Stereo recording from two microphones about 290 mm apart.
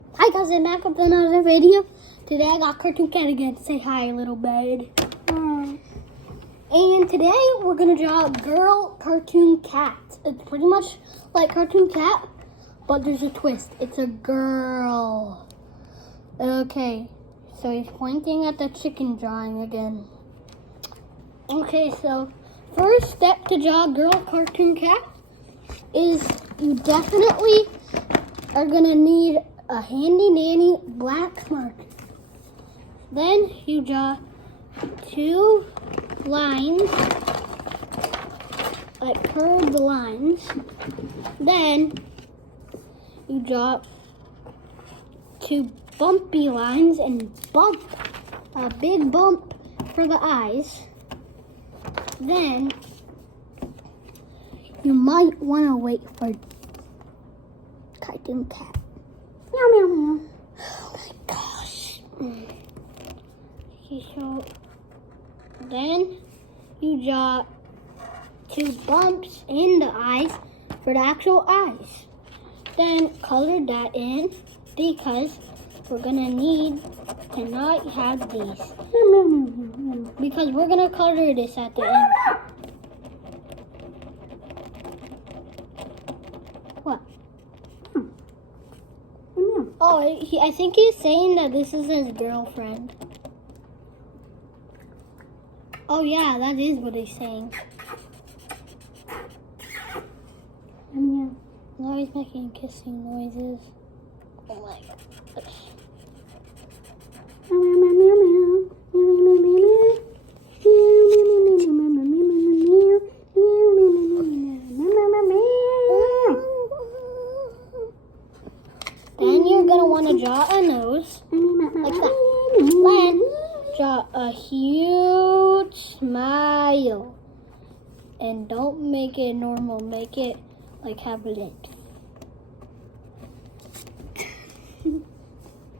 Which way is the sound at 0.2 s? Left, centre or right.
Centre.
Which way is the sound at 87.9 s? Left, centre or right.
Centre.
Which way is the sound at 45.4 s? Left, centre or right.
Centre.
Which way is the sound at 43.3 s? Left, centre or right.
Centre.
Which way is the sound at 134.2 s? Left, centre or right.
Right.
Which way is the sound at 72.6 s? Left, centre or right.
Right.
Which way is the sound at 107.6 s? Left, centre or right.
Centre.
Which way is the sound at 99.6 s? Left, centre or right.
Centre.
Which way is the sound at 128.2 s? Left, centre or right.
Centre.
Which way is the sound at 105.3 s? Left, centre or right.
Right.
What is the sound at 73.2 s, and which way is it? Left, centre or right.
A woman's voice, right.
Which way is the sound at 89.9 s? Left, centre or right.
Centre.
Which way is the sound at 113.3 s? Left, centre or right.
Centre.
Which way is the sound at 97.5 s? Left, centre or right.
Centre.